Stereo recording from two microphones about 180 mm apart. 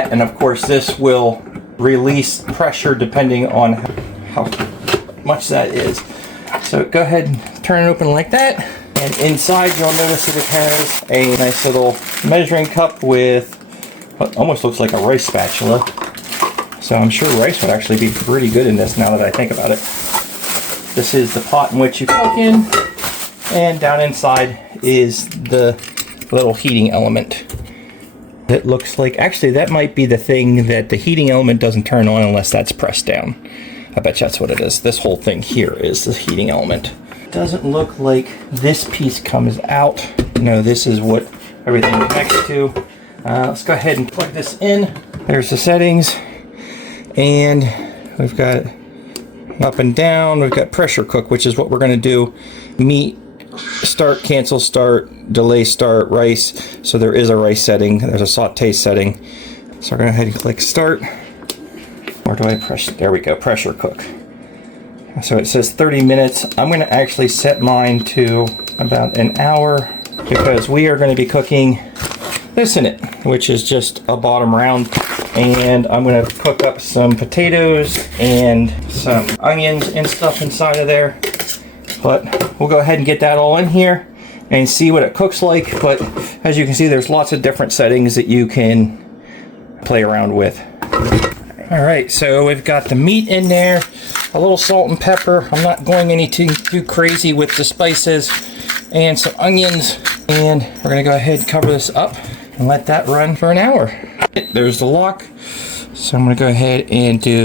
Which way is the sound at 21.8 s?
30° left (ahead or behind).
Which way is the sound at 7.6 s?
55° left (ahead or behind).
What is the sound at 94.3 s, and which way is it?
Speech, 80° left.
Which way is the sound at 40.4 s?
85° left.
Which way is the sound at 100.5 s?
60° left (ahead or behind).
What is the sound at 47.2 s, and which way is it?
Speech, 75° left (ahead or behind).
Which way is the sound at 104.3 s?
90° left.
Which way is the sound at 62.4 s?
40° left (ahead or behind).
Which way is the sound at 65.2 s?
50° left (ahead or behind).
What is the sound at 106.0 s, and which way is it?
Speech, 65° left (ahead or behind).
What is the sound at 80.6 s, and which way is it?
Speech, 45° left (ahead or behind).